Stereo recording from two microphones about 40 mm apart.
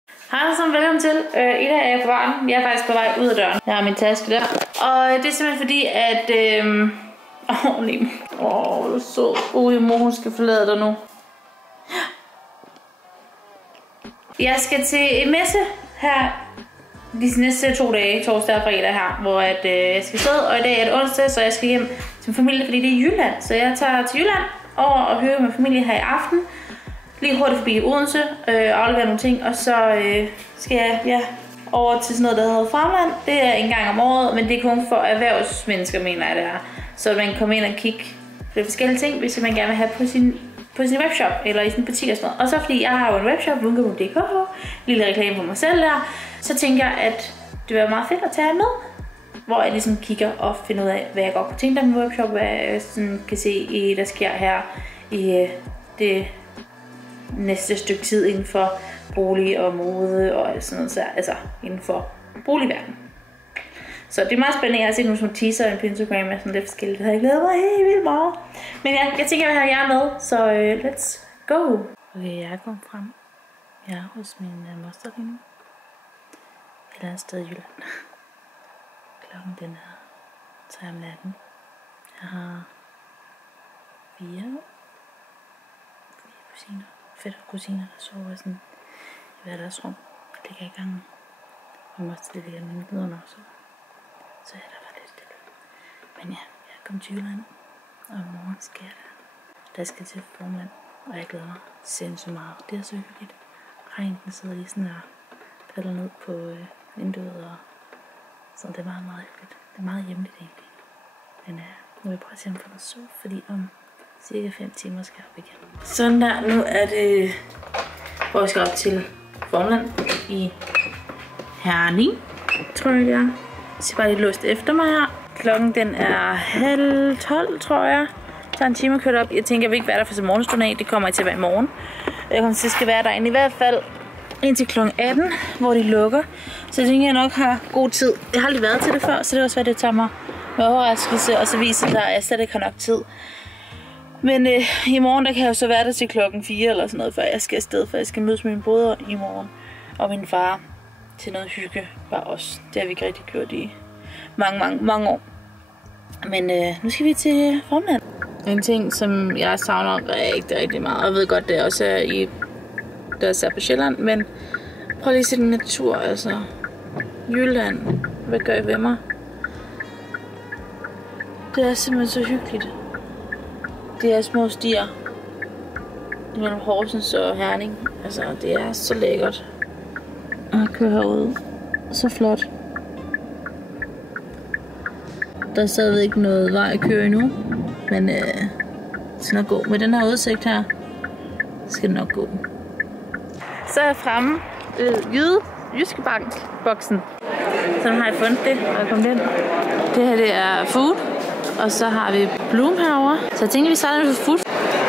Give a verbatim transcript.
Hej alle sammen, velkommen til. Øh, I dag er jeg på vejen. Jeg er faktisk på vej ud af døren. Jeg har min taske der. Og det er simpelthen fordi, at... Øh... Åh, oh, Liv. Åh, oh, du er sød. Uh, mor, hun skal forlade dig nu. Jeg skal til en messe her de næste to dage, torsdag og fredag her, hvor at, øh, jeg skal sidde. Og i dag er det onsdag, så jeg skal hjem til min familie, fordi det er i Jylland. Så jeg tager til Jylland over og høre med familie her i aften. Lige hurtigt forbi Odense, øh, aflevere nogle ting, og så øh, skal jeg ja, over til sådan noget, der hedder Farmland. Det er en gang om året, men det er kun for erhvervsmennesker, mener jeg det er. Så man kan komme ind og kigge på forskellige ting, hvis man gerne vil have på sin, på sin webshop, eller i sin butik og sådan noget. Og så fordi jeg har jo en webshop, lunga punktum d k, lille reklame for mig selv der, så tænker jeg, at det vil være meget fedt at tage med. Hvor jeg ligesom kigger og finder ud af, hvad jeg godt kunne tænke dig med webshop, hvad jeg sådan kan se, i, der sker her i øh, det næste stykke tid inden for bolig og mode og sådan noget, så, altså inden for boligverdenen. Så det er meget spændende. Jeg har set nogle små teaser på Instagram og sådan lidt forskelligt. Det har jeg glædet mig helt vildt meget. Men ja, jeg tænker, at jeg vil have jer med, så uh, let's go. Okay, jeg er kommet frem. Jeg er hos min uh, moster lige nu. Et eller andet sted i Jylland. Klokken den er tre om natten. Jeg har fire, fire kusiner. Fætter og kusiner, der sover sådan i hverdagsrum. Jeg ligger i gangen. Og moster det ligger mine videre også. Så ja, der var lidt stille. Men ja, jeg er kommet til Jylland. Og i morgen skal jeg der. Der skal til Farmland. Og jeg glæder mig sindssygt meget. Det er så hyggeligt. Regnen sidder lige sådan og falder ned på øh, vinduet. Og så det er meget, meget hyggeligt. Det er meget hjemligt egentlig. Men ja, nu vil jeg prøve at se, om jeg får noget så. Fordi om cirka fem timer skal jeg op igen. Sådan der, nu er det, hvor jeg skal op til Farmland i Herning, tror jeg det er. Jeg ser bare lidt låst efter mig her. Klokken den er halv tolv, tror jeg. Så en time kørt op. Jeg tænker, jeg vil ikke være der for så morgenstund af. Det kommer jeg til at være i morgen. Jeg kommer til at skal være derinde i hvert fald indtil klokken atten, hvor de lukker. Så jeg tænker, jeg nok har god tid. Jeg har aldrig været til det før, så det er også, hvad det tager mig med overraskelse. Og så viser det, at jeg slet ikke har nok tid. Men øh, i morgen der kan jeg jo så være der til klokken fire eller sådan noget, før jeg skal afsted, for jeg skal mødes med min brødre i morgen. Og min far til noget hygge bare os. Det har vi ikke rigtig gjort i mange, mange, mange år. Men øh, nu skal vi til Farmland. En ting, som jeg savner rigtig, rigtig meget. Og jeg ved godt, det er også er i der er på Sjælland, men prøv lige at se den natur, altså. Jylland, hvad gør I ved mig? Det er simpelthen så hyggeligt. Det er små stier mellem Horsens og Herning. Altså, det er så lækkert at køre herude. Så flot. Der er stadigvæk ikke noget vej at køre endnu. Men øh, det skal nok gå. Med den her udsigt her, skal det nok gå. Så er jeg fremme øh, Jyde, Jyske Bank-boksen. Så har jeg fundet det, og jeg kom ind. Det her det er food. Og så har vi Bloom herovre. Så jeg tænker, vi starter med food.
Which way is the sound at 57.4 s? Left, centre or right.
Centre.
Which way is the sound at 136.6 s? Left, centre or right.
Centre.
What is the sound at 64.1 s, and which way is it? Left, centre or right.
A woman's voice, centre.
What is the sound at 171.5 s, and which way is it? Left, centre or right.
Speech, centre.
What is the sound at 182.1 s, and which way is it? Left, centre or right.
A woman's voice, centre.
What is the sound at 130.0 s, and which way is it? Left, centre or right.
Speech, centre.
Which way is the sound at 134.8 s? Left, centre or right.
Centre.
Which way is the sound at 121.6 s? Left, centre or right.
Centre.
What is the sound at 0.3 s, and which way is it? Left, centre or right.
Speech, centre.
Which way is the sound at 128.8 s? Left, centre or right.
Centre.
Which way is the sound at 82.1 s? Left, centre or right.
Centre.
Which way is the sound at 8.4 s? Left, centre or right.
Centre.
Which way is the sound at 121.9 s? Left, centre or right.
Centre.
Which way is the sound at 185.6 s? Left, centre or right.
Centre.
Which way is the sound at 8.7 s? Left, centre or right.
Centre.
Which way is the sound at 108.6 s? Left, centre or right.
Centre.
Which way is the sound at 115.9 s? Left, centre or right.
Centre.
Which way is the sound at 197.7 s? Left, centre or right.
Centre.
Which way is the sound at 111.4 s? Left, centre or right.
Centre.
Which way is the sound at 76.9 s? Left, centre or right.
Centre.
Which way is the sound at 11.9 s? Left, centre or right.
Centre.